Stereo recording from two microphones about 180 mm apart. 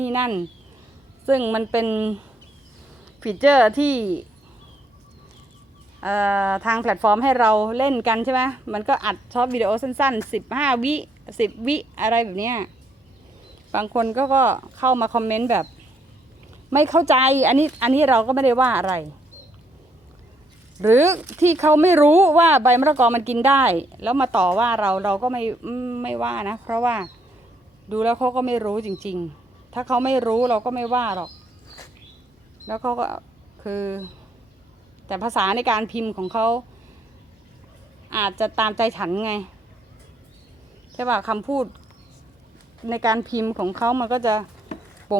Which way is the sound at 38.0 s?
15° right (ahead or behind).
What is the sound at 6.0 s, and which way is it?
A woman's voice, 10° right (ahead or behind).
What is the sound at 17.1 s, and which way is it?
Speech, 35° right (ahead or behind).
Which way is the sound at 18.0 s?
10° right (ahead or behind).